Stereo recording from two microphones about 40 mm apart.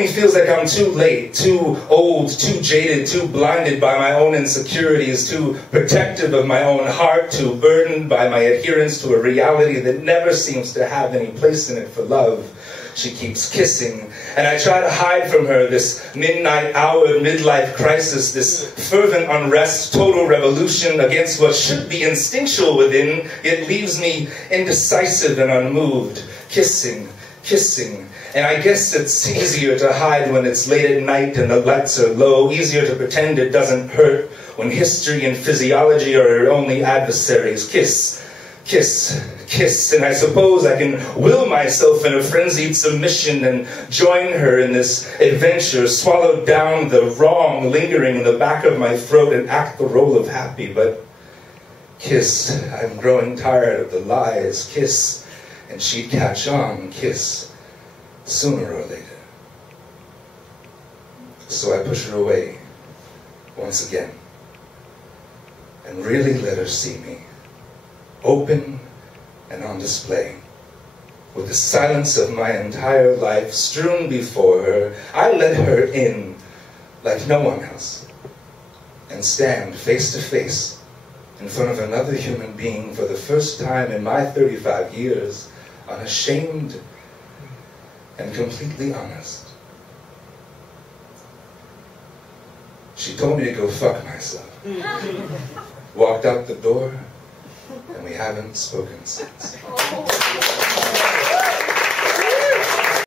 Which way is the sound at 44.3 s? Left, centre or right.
Centre.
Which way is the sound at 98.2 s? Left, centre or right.
Centre.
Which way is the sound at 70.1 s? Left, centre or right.
Right.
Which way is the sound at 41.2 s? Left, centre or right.
Centre.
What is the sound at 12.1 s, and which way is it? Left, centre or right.
Speech, centre.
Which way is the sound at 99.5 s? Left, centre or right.
Centre.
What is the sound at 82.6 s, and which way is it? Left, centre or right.
Speech, centre.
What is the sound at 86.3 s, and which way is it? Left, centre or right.
Speech, centre.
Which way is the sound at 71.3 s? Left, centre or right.
Centre.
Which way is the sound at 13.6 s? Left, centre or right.
Centre.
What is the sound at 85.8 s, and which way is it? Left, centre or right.
Speech, centre.